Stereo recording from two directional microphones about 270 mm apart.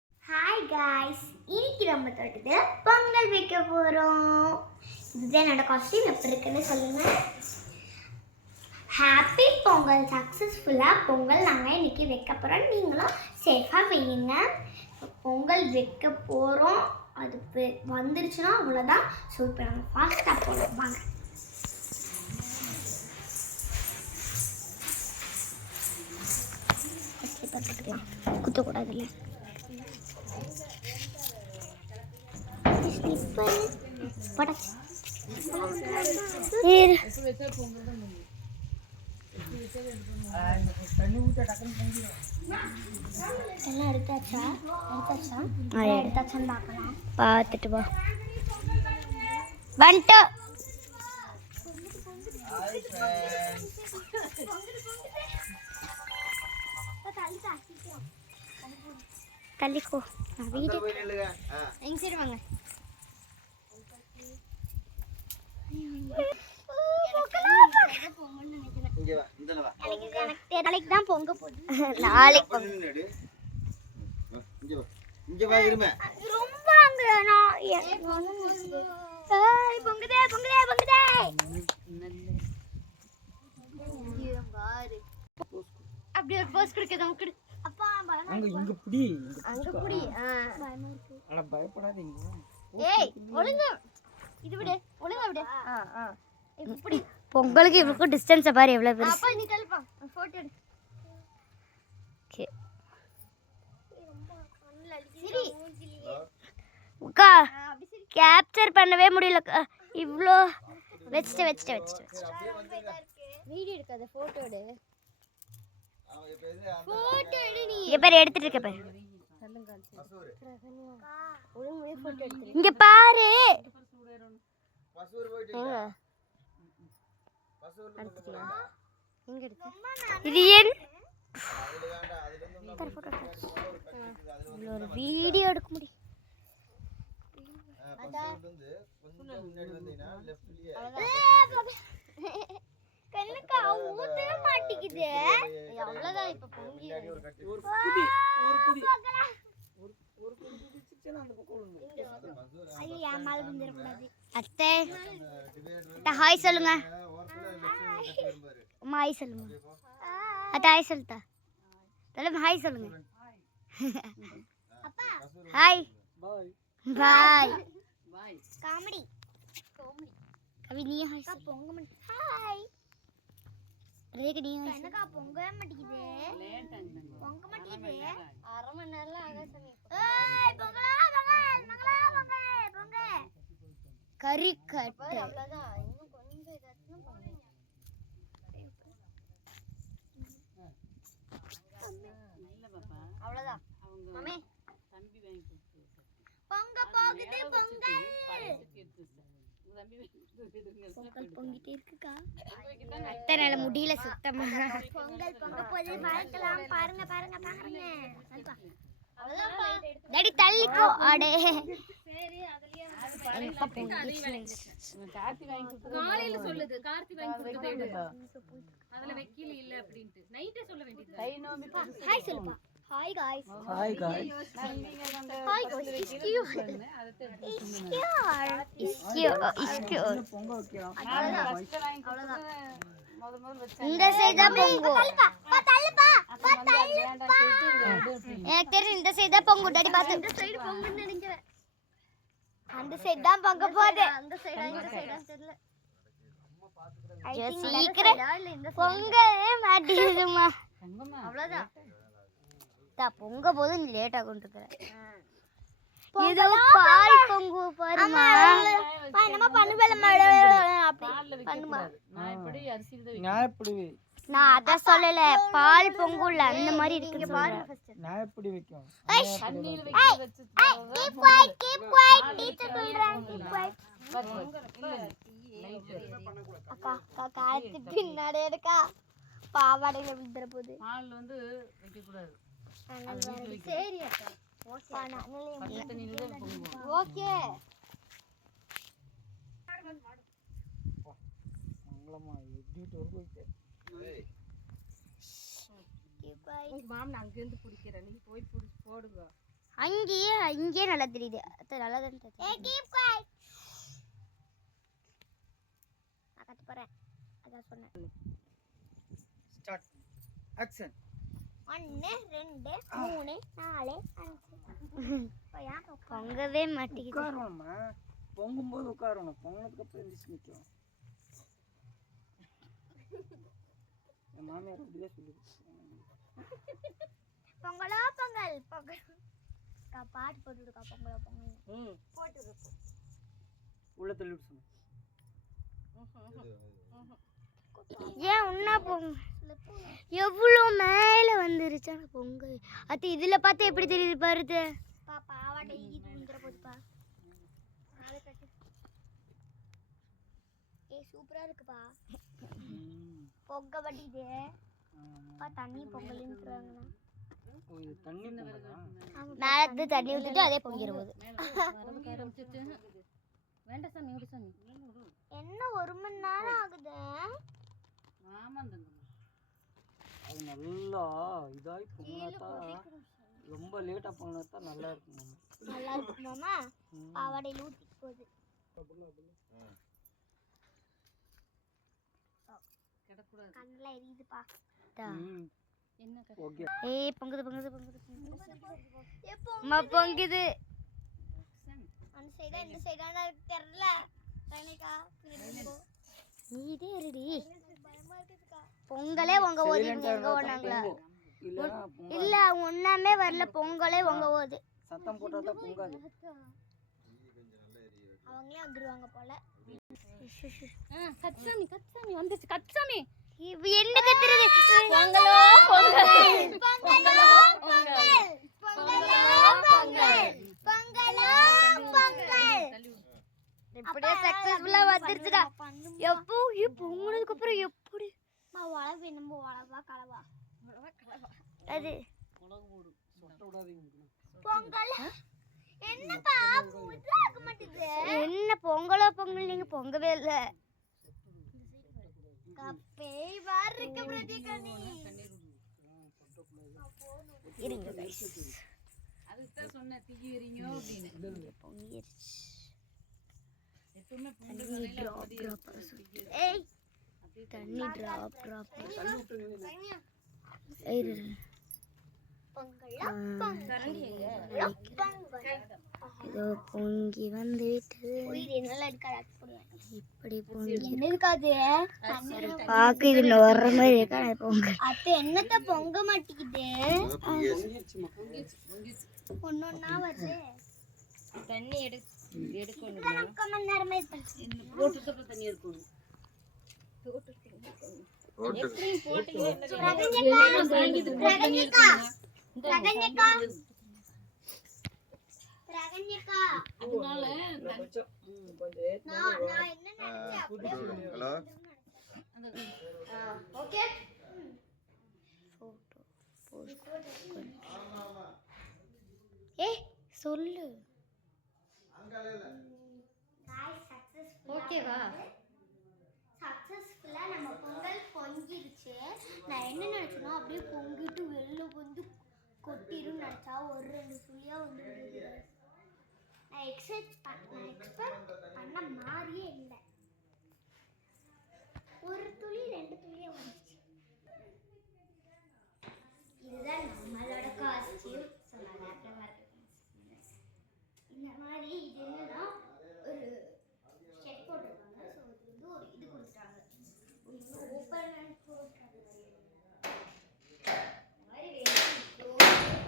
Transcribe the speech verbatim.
Hi guys, இன்னைக்கு நம்ம தோட்டத்தில் பொங்கல் வைக்க போகிறோம். இதுதான் என்னோட காஸ்டியூம். எப்படி இருக்குன்னு சொல்லுங்கள். ஹாப்பி பொங்கல். சக்ஸஸ்ஃபுல்லாக பொங்கல் நாங்கள் இன்றைக்கி வைக்க போகிறோம். நீங்களும் சேஃபாக வையுங்க. பொங்கல் வைக்க போகிறோம். அது வந்துருச்சுன்னா அவ்வளோதான். ஸோ இப்போ நாங்கள் ஃபாஸ்ட்டாக போகலாம் வாங்க. பார்த்துக்கலாம், குத்தக்கூடாது இல்லை. எல்லாம் எடுத்தாச்சா எடுத்தாச்சா எடுத்தாச்சான்னு பார்க்கலாம். பார்த்துட்டு வா. வந்துட்டு தள்ளிக்கோ. வீடு எங்க சைடு வாங்க. நாளைக்கு தான் பொங்க போகுது. நாளைக்கு ரொம்ப பொங்குதே பொங்குதே பொங்குதே. அப்படி ஒரு போஸ் கொடுக்குது நமக்கு. அப்பா அங்க இங்க புடி அங்க புடி. அட பயப்படாதீங்க. ஏய் ஒழுங்க இது விடு, ஒழுங்க விடு. ஆ ஆ இப்படி பொங்கலுக்கு இவருக்கு டிஸ்டன்ஸ் பாரு எவ்வளவு பெருசு. அப்பா நீ தள்ளுப்பா, போட்டோ எடு. ஓகே சரி அக்கா கேப்சர் பண்ணவே முடியல. இவ்ளோ வெச்சிட்டு வெச்சிட்டு வெச்சிட்டு வீடியோ எடுக்காத, போட்டோ எடு. போட்டோ எடு. நீ இங்க பாரு எடுத்துட்டு இருக்க பாரு. சொல்லுங்க ஒழுங்கவே போட்டோ எடுத்து. இங்க பாரு பசூர் போயிட்டீங்க. பசூர் எடுத்துட்டியா? எங்க எடுத்து? இது ஏன் ஒரு வீடியோ எடுக்க முடியும். பசூர்ல இருந்து கொஞ்சம் முன்னாடி வந்தீனா லெஃப்ட்லயே கண்ணுக்கு ஊத்த மாட்டிக்குது. அவ்வளவுதான். இப்ப பொங்கி ஒரு கட்டி ஒரு குடி ஒரு குடி ஒரு ஒரு குடி சிச்சன அந்த பக்கம் வந்து. ஐயா மால பிந்திர கூடாது. அத்தை அத்தை ஹாய் சொல்லுங்க. அம்மா ஹாய் சொல்லுங்க. அத்தை ஹாய் சொல்லுதா. தல ஹாய் சொல்லுங்க. அப்பா hi by by by. Comedy comedy கவி நீ ஹாய் சொல்லுங்க. பொங்க மட் ஹாய் ரேகடி என்னக்கா பொங்க மாட்டீக்குது. லேட் ஆகுது பொங்க மாட்டீக்குது. அரை மணி நேரல ஆகாசமே. ஏய் பொங்கலா பொங்கல் மங்களா பொங்கல் பொங்க கறி கட்டு. அவ்வளவுதான். இன்னும் கொஞ்சம் ஏதாச்சும் பொங்க. இல்ல பாப்பா அவ்வளவுதான். மாமே தம்பி வாங்கி கொடுத்து பொங்க போகுது பொங்கல். பொங்கல் பொங்கிட்டே இருக்குக்கா. அத்தனால முடியல சுத்தமா. பொங்கல் பொங்க போது பார்க்கலாம். பாருங்க பாருங்க பாருங்க. அவ்வளவுதான்ப்பா. டேடி தள்ளிக்கோ. அடே சரி அதுலயே என்னப்பா பொங்கிச்சு. கார்த்தி வாங்கி கொடுத்து காலையில சொல்லுது. கார்த்தி வாங்கி கொடுத்து அதுல வெக்கில இல்ல அப்படினு நைட்டே சொல்ல வேண்டியது. ஹாய் நோமி ஹாய் சொல்லுப்பா. Hi guys. Hi guys. Hi guys. இஸ்கியோ இஸ்கியோ இஸ்கியோ இஸ்கியோ பொங்க வைக்கலாம். அவ்வளவுதான். முத முத வெச்சா இந்த சைடா பொங்கோ. தள்ளுப்பா தள்ளுப்பா தள்ளுப்பா. எனக்கு தெரியும் இந்த சைடா பொங்கு. டாடி பாத்து இந்த சைடு பொங்குன்னு நினைக்கிறேன். அந்த சைடு தான் பொங்க போகுது. அந்த சைடா இந்த சைடா தெரியல. ஐ திங்க் சீக்கிரம் பொங்கவே மாட்டேங்குதுமா. அவ்வளவுதான். தா பொங்க போது நீ லேட் ஆகும் இருக்கற. ஏதோ பால் பொங்கு பாருமா. பா நம்ம பண்ணுவேல அப்படி பண்ணுமா. நான் இப்படி அரிசில தான் நான் இப்படி நான் அத சொல்லல. பால் பொங்குல அந்த மாதிரி இருக்கு பாருங்க ஃபர்ஸ்ட். நான் இப்படி வைக்கும். தண்ணில வைக்க வச்சு keep quiet keep quiet teacher சொல்றாங்க. கீப் குவைட் அக்கா அக்கா காத்து பின்னாடி இருக்கா. பாவாடையில விழுந்துற போகுது. பால் வந்து வைக்க கூடாது. சரி அக்கா ஓகே. ஓகே ಮಂಗಳಮ್ಮ ಎಡ್ಡಿಟ್ವರೆಗೂ ಐತೆ மாம் நான் அங்கிருந்து பிடிக்கிறேன் நீ போய் பிடிச்சு போடுங்க அங்கேயே அங்கேயே நல்லா தெரியுது அது நல்லா தான் தெரியுது ஏ கீப் குவைட் நான் கத்த போறேன் அத சொன்னேன் ஸ்டார்ட் ஆக்ஷன் ஒன்று ரெண்டு மூணு நாலு அஞ்சு போயா பொங்கவே மாட்டேங்குது உட்காரணுமா பொங்கும்போது உட்காரணும் பொங்கனதுக்கு அப்புறம் எந்திரிச்சு நிற்கும் என் மாமியார் அப்படியே சொல்லுது பொங்கலோ பொங்கல் பொங்கல் பாட்டு போட்டுருக்கா பொங்கலோ பொங்கல் ம் போட்டுருக்கு உள்ள தள்ளி விட்டு சொன்ன ஏன் உன்னா பொங்கல் எவ்வளோ மேலே வந்துருச்சா பொங்கல் அது இதில் பார்த்து எப்படி தெரியுது பாருது பாப்பா ஆவாட்டை இது வந்துட போதுப்பா நாளை கட்டு ஏ சூப்பராக இருக்குப்பா பொங்க வட்டிது பா தண்ணி பொங்கல்ன்றாங்கண்ணா ஓ இது தண்ணி பொங்கலா மேலே தண்ணி ஊற்றிட்டு அதே பொங்கிற போது வேண்டாம் சாமி விடு சாமி என்ன ஒரு மணி நேரம் ஆகுது ஆமாம் அது நல்லா இதாகி பொங்கினாத்தா ரொம்ப லேட்டாக பொங்கினாத்தா நல்லா இருக்கும் நல்லா இருக்குமாம்மா பாவாடையில் ஊற்றிட்டு போகுது கண்ணெல்லாம் எரியுதுப்பா என்ன ஓகே ஏய் பொங்குது பொங்குது பொங்குது அம்மா பொங்குது அந்த சைடா இந்த சைடா தெரியல ரணிகா நீதே ரெடி பயமா இருக்குதுக்கா பொங்கலே உங்க ஓதிங்க எங்க ஓடுனாங்களா இல்ல ஒண்ணாமே வரல பொங்கலே உங்க ஓது சத்தம் போட்டாத பொங்காது அவங்களே வந்துருவாங்க போல கச்சாமி கச்சாமி வந்துச்சு கச்சாமி என்ன கத்துறது பொங்கலோ பொங்கல் பொங்கலோ பொங்கல் பொங்கலோ பொங்கல் பொங்கலோ பொங்கல் இப்படியே சக்சஸ்ஃபுல்லா வந்துருச்சுடா எப்போ இ பொங்கலுக்கு அப்புறம் எப்படி மா வளவு நம்ம வளவா கலவா வளவா கலவா அது உலக மூடு சொட்ட விடாதீங்க பொங்கல் என்னப்பா முட்டாக மாட்டேது என்ன பொங்கலோ பொங்கல் நீங்க பொங்கவே இல்ல கப்பேய் வாருக்கு பிரதிகனி இருங்க गाइस அதுதான் சொன்ன திகிரிங்க அப்படினு பொங்கிருச்சு எப்பவுமே பொங்கல் டிராப் டிராப் ஏய் தண்ணி டிராப் டிராப் ஏய் இதோ பொங்கி வந்துட்டு இப்படி பாக்க இது வர்ற மாதிரி இருக்கா பொங்கல் அது என்னத்த பொங்க மாட்டேங்குது ஒன்னொன்னா வருது தண்ணி எடு எடுக்கணும் கம்மன் நேரமே போட்டுட்டு தண்ணி எடுக்கணும் எப்படி போட்டீங்க ரகன்யக்கா ரகன்யக்கா ரகன்யக்கா அதனால நான் நான் என்ன நினைச்சேன் ஹலோ ஓகே போட்டோ ஆமா ஆமா ஏய் சொல்லு அங்கல இல்ல गाइस சக்சஸ்ஃபுல் ஓகேவா சக்சஸ்ஃபுல்லா நம்ம பொங்கல் பொங்கிருச்சு நான் என்ன நினைச்சேன்னா அப்படியே பொங்கிட்டு வெளில வந்து கொட்டிரும் நினைச்சா ஒரு ரெண்டு சுளியா வந்து நான் எக்ஸ்பெக்ட் நான் எக்ஸ்பெக்ட் பண்ண மாதிரியே இல்லை ஒரு துளி ரெண்டு துளியா வந்துச்சு இதுதான் நம்மளோட காஸ்டியூம் சொல்லலாம் இந்த மாதிரி இது என்னன்னா ஒரு செட் போட்டிருக்காங்க ஸோ இது வந்து ஒரு இது கொடுத்துட்டாங்க ஓப்பன் அண்ட் க்ளோஸ்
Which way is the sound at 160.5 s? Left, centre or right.
Centre.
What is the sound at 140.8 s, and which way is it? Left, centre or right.
A child's voice, centre.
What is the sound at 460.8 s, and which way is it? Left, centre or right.
Speech, centre.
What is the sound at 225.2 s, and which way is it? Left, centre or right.
A woman's voice, centre.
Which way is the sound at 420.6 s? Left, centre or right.
Centre.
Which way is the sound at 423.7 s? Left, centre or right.
Centre.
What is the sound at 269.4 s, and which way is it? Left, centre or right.
A child's voice, centre.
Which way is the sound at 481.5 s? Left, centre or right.
Right.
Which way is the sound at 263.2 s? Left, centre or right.
Centre.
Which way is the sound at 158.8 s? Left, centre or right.
Centre.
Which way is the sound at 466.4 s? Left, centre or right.
Centre.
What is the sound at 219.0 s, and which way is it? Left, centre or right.
A woman's voice, right.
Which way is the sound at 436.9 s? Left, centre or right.
Centre.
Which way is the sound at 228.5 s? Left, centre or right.
Centre.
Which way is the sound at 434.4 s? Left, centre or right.
Centre.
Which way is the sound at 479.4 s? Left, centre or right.
Left.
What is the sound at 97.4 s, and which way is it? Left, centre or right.
Speech, centre.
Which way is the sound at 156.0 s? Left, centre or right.
Centre.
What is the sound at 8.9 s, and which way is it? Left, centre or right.
A woman's voice, centre.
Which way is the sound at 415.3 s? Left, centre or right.
Left.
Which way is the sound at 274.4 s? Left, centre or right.
Right.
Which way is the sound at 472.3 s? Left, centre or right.
Centre.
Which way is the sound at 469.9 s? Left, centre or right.
Centre.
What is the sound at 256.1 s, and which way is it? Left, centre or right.
A child's voice, centre.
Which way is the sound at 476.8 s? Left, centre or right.
Centre.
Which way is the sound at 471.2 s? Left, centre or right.
Centre.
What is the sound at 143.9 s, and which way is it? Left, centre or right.
A child's voice, centre.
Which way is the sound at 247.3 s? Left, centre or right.
Centre.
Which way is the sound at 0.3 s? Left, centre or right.
Centre.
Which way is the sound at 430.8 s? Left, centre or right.
Right.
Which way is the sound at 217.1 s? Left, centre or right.
Centre.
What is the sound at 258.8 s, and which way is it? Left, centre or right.
A woman's voice, centre.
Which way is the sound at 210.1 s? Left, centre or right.
Centre.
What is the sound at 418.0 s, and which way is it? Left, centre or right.
Children playing, left.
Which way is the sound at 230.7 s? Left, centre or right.
Centre.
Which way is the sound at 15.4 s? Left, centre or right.
Centre.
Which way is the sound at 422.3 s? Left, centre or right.
Centre.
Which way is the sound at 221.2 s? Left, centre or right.
Centre.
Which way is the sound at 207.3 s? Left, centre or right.
Right.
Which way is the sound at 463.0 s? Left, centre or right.
Centre.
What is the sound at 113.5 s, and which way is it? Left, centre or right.
A child's voice, centre.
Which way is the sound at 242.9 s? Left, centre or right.
Centre.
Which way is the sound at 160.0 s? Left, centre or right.
Centre.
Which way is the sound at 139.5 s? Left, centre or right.
Right.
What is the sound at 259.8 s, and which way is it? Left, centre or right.
A child's voice, centre.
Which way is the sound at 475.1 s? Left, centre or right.
Centre.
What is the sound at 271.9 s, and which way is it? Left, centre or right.
A child's voice, centre.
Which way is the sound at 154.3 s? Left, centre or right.
Left.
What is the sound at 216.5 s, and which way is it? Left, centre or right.
A woman's voice, right.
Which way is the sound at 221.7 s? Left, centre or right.
Right.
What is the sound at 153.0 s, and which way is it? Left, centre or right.
A woman's voice, right.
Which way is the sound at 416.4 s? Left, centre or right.
Centre.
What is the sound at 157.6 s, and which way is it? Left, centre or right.
A woman's voice, right.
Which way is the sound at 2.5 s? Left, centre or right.
Centre.